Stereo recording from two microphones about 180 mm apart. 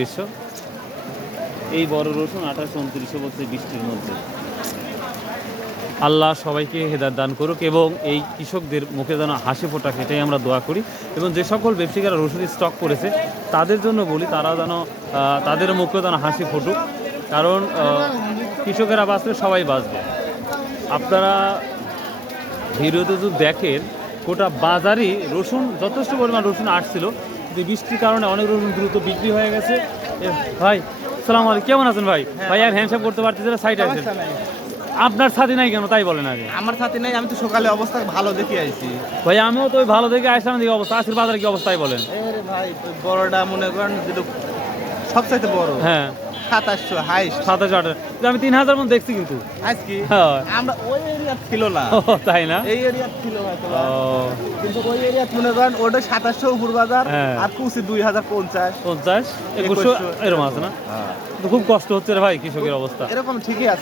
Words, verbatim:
এই বড় রসুন আঠাশশো উনত্রিশশো বছর বৃষ্টির মধ্যে। আল্লাহ সবাইকে হেদায়েত দান করুক এবং এই কৃষকদের মুখে যেন হাসি ফোটাক, এটাই আমরা দোয়া করি। এবং যে সকল ব্যবসায়ীরা রসুন স্টক করেছে তাদের জন্য বলি, তারা যেন তাদের মুখে যেন হাসি ফুটুক, কারণ কৃষকেরা বাঁচলে সবাই বাঁচবে। আপনারা ভিডিওতে যদি দেখেন গোটা বাজারই রসুন, যথেষ্ট পরিমাণ রসুন আসছিল, কিন্তু বৃষ্টির কারণে অনেক রসুন দ্রুত বিক্রি হয়ে গেছে। ভাই সালাম আলাইকুম, কেমন আছেন ভাই? ভাই আর হ্যান্ডশেক করতে পারতেছেন, সাইড আছেন। আপনার সাথে নাই কেন তাই বলেন আগে? আমার সাথে নাই, আমি তো সকালে অবস্থা ভালো দেখে আইছি ভাই। আমিও তো ভালো দেখে আসলাম, দেখি অবস্থা। আজকের বাজারে কি অবস্থায় বলেন? ভাই বড়টা মনে করেন যেটা সবচাইতে বড়, হ্যাঁ সাতাশশো হাইস্ট সাতাশশো আঠাশ, আমি তিন হাজার মন দেখছি কিন্তু আজকে। আমরা ওই এরিয়া ছিল না, তাই না? এই এরিয়া ছিল কিন্তু ওই এরিয়া মনে করেন ওটা সাতাশশো উপর বাজার, আর কুচি দুই হাজার পঞ্চাশ পঞ্চাশ একুশশো এরকম আছে না? খুব কষ্ট হচ্ছে রে ভাই কৃষকের অবস্থা। এরকম ঠিকই আছে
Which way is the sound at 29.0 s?
25° right (ahead or behind).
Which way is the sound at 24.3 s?
10° left (ahead or behind).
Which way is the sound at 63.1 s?
25° left (ahead or behind).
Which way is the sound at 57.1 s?
5° right (ahead or behind).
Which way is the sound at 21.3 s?
10° right (ahead or behind).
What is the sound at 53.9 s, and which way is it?
Speech, 5° right (ahead or behind).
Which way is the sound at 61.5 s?
10° right (ahead or behind).